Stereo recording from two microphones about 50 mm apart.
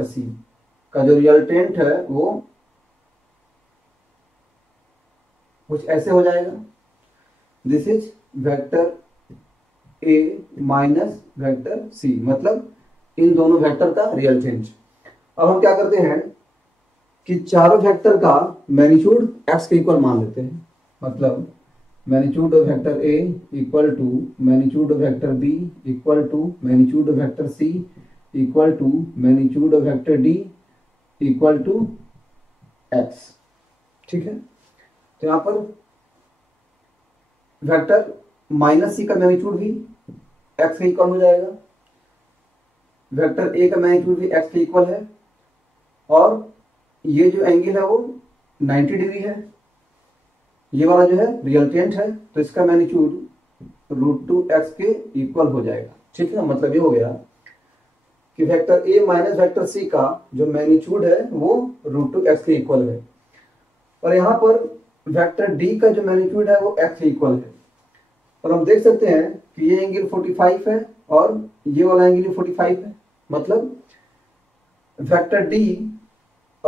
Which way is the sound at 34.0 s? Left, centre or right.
Right.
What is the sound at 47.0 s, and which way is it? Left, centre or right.
Speech, right.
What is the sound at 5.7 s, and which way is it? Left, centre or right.
Speech, right.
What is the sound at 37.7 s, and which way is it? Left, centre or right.
Speech, right.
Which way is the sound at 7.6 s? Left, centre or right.
Right.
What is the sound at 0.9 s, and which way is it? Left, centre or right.
Speech, right.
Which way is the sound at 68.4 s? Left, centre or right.
Right.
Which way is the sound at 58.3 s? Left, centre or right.
Right.